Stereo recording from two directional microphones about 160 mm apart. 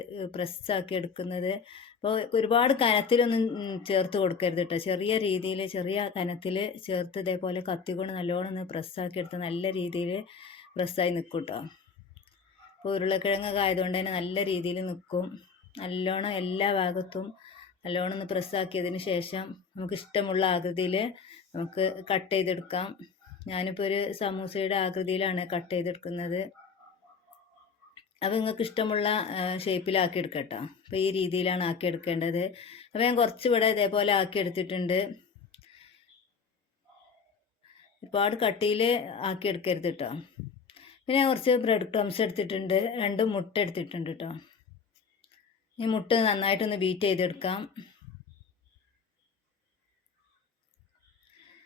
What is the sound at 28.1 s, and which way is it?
Speech, 35° left (ahead or behind).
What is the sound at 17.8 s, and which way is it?
Speech, 35° left (ahead or behind).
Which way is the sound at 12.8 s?
35° left (ahead or behind).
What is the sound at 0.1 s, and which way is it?
Speech, 35° left (ahead or behind).